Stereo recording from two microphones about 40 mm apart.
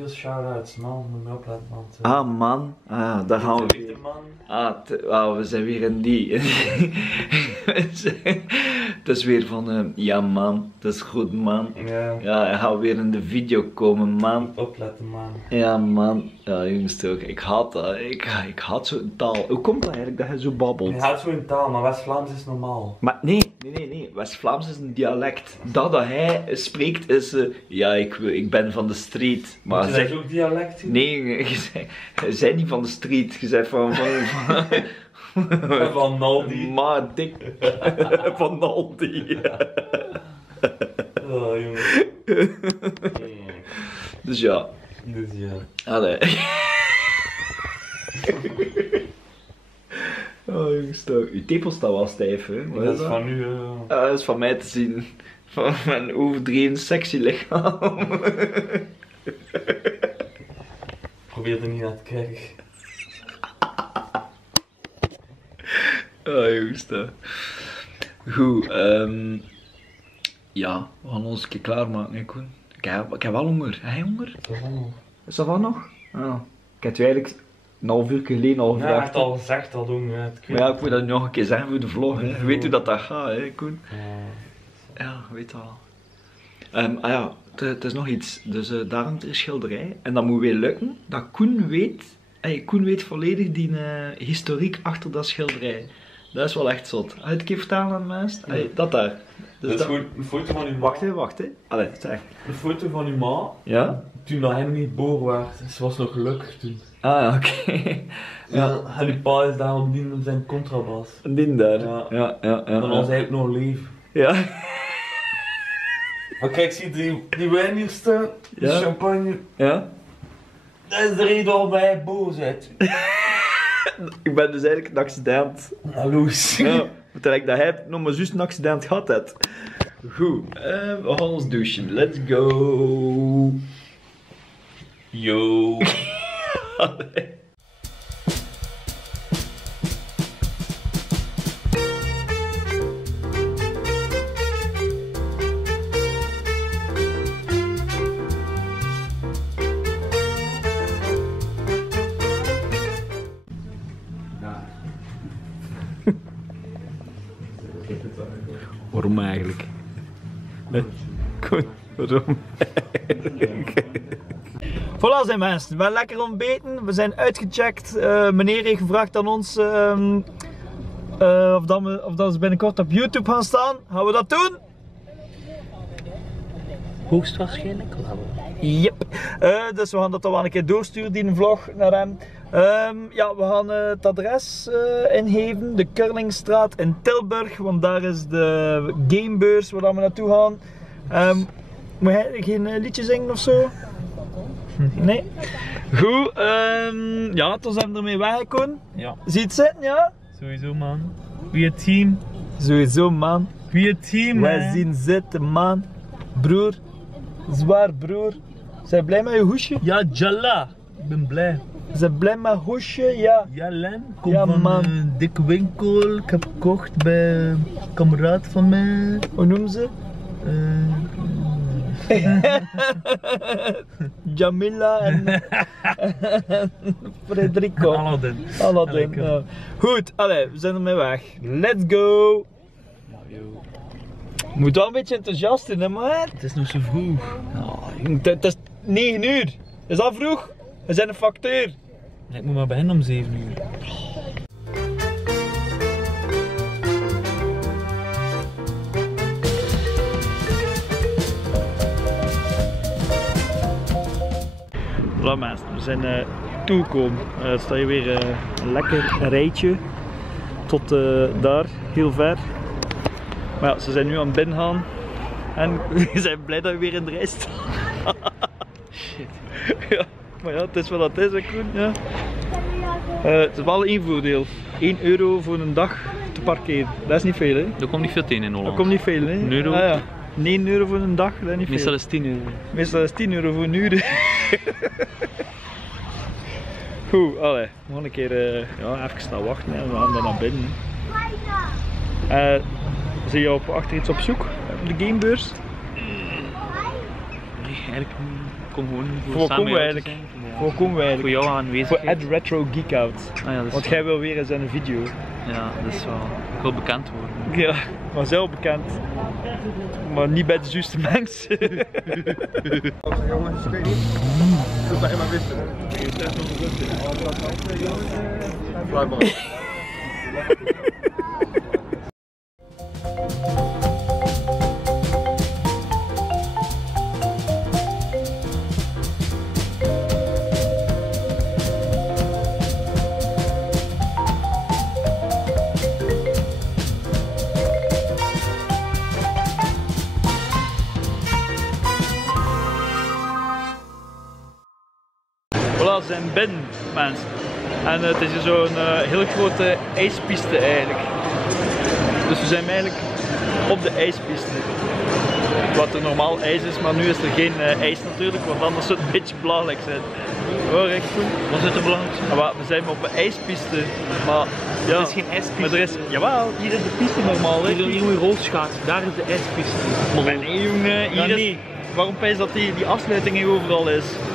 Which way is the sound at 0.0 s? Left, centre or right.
Centre.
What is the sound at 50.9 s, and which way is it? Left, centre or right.
Speech, right.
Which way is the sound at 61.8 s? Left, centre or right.
Centre.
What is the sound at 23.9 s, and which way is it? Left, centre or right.
Speech, centre.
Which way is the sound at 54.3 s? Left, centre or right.
Centre.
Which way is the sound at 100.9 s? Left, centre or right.
Centre.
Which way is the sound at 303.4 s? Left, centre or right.
Centre.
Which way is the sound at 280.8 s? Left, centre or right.
Centre.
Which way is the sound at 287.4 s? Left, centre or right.
Centre.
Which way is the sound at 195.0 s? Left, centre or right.
Centre.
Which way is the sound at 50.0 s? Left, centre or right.
Centre.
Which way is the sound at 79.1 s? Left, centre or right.
Centre.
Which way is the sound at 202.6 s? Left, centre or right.
Centre.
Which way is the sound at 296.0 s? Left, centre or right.
Centre.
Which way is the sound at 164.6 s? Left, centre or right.
Centre.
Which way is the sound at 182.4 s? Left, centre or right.
Centre.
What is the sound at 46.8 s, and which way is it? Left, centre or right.
Screaming, right.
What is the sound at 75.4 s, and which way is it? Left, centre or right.
Speech, right.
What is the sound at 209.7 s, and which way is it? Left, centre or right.
A man's voice, centre.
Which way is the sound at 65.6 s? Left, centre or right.
Centre.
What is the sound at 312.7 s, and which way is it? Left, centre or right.
Speech, centre.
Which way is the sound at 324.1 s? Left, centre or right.
Centre.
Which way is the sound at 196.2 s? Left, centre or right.
Centre.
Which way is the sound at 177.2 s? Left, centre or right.
Centre.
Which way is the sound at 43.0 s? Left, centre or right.
Centre.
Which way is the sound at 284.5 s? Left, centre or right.
Left.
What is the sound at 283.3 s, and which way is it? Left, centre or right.
Speech, centre.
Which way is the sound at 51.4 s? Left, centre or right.
Right.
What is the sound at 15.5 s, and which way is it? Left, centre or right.
Speech, right.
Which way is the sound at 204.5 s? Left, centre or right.
Centre.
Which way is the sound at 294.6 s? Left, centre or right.
Centre.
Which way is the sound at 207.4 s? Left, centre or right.
Centre.